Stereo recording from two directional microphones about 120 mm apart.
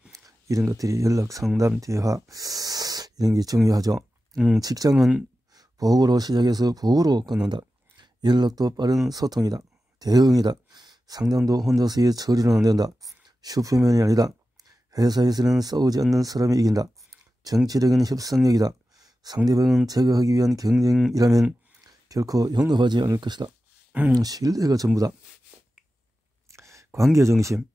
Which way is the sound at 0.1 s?
25° right (ahead or behind).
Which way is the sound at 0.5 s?
30° right (ahead or behind).